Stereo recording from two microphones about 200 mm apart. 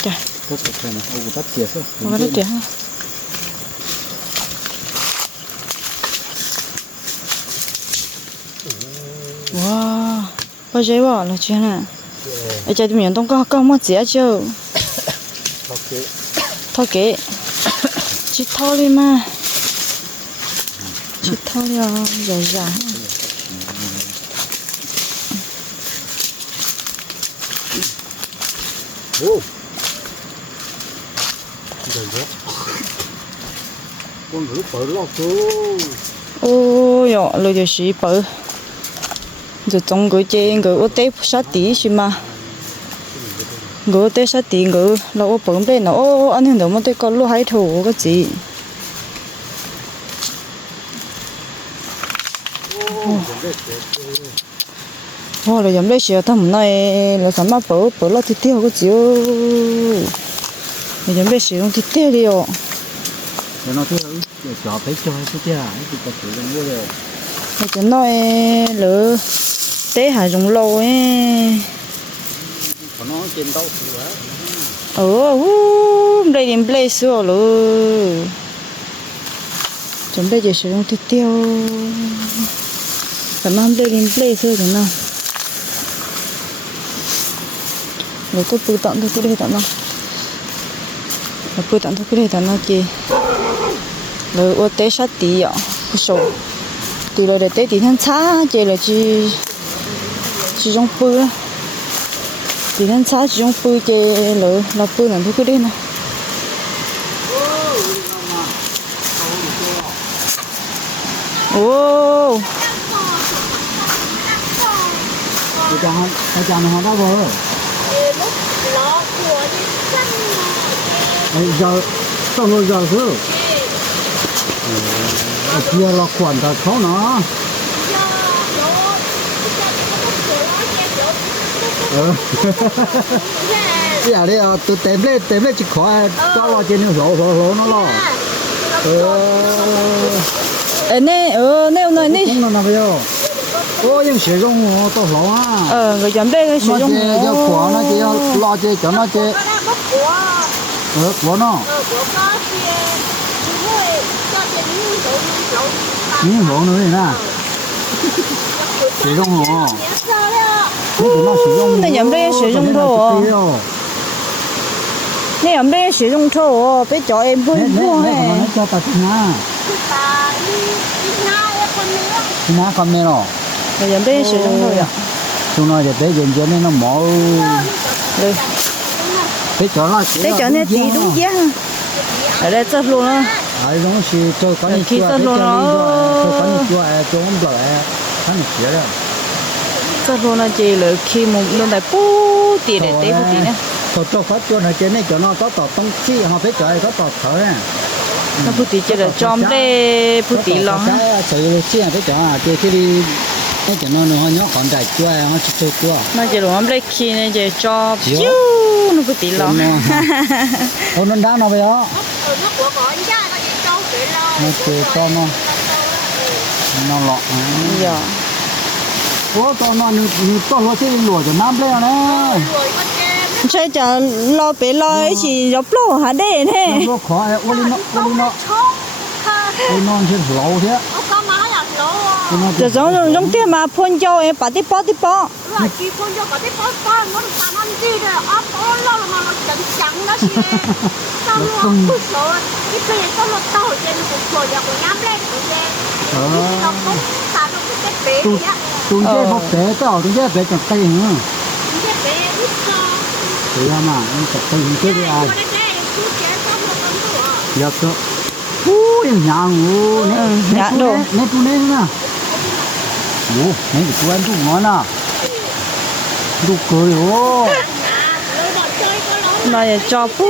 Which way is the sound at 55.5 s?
10° right (ahead or behind).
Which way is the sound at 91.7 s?
10° right (ahead or behind).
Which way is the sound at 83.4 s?
15° right (ahead or behind).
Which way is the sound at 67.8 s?
15° right (ahead or behind).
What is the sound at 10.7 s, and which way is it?
Speech, 5° right (ahead or behind).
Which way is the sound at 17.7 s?
Centre (ahead or behind).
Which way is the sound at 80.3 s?
20° right (ahead or behind).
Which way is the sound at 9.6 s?
5° right (ahead or behind).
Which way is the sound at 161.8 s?
Centre (ahead or behind).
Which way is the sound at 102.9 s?
30° right (ahead or behind).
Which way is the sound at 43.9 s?
15° right (ahead or behind).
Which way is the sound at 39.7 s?
15° right (ahead or behind).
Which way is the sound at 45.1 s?
10° right (ahead or behind).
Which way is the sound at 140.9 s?
20° right (ahead or behind).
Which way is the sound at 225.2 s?
10° right (ahead or behind).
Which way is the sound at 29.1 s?
5° left (ahead or behind).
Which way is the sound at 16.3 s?
10° right (ahead or behind).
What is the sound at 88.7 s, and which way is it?
Speech, 10° right (ahead or behind).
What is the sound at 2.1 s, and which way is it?
Speech, 10° right (ahead or behind).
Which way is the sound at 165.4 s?
5° left (ahead or behind).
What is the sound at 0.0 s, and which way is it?
Speech, 5° right (ahead or behind).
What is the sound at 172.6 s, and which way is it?
Speech, 25° right (ahead or behind).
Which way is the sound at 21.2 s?
15° right (ahead or behind).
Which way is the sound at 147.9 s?
20° right (ahead or behind).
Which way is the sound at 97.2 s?
20° right (ahead or behind).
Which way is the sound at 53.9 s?
10° right (ahead or behind).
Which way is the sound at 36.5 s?
10° right (ahead or behind).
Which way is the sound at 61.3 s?
10° right (ahead or behind).